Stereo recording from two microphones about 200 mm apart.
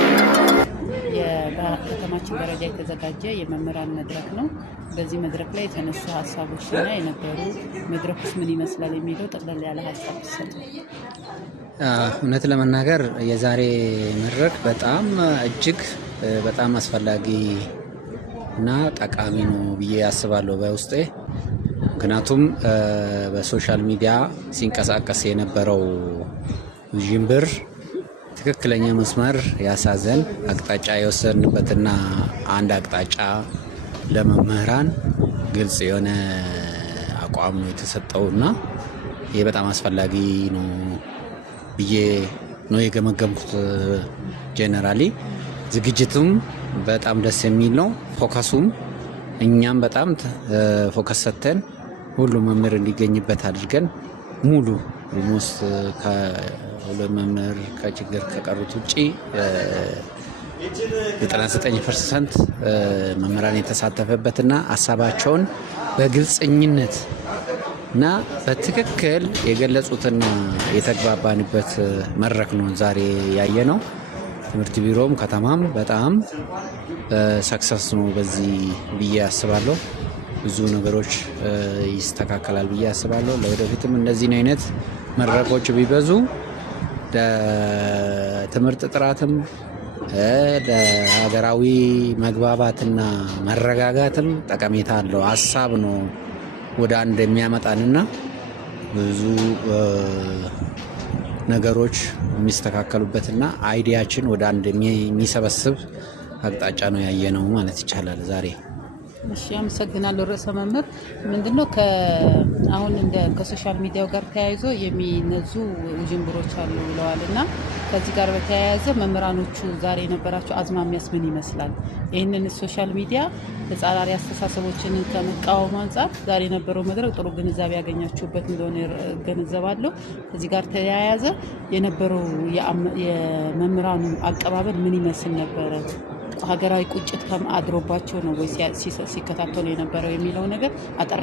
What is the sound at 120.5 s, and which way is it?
Speech, 25° left (ahead or behind).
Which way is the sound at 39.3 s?
60° right (ahead or behind).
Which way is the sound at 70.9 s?
60° right (ahead or behind).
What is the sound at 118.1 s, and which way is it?
Speech, 25° left (ahead or behind).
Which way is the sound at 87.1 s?
60° right (ahead or behind).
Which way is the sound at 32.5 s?
60° right (ahead or behind).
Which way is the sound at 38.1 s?
60° right (ahead or behind).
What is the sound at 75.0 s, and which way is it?
Speech, 65° right (ahead or behind).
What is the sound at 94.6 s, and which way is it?
Speech, 60° right (ahead or behind).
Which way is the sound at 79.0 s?
55° right (ahead or behind).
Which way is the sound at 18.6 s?
65° right (ahead or behind).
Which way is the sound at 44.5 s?
60° right (ahead or behind).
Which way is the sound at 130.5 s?
30° left (ahead or behind).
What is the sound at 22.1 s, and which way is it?
Speech, 60° right (ahead or behind).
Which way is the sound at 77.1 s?
60° right (ahead or behind).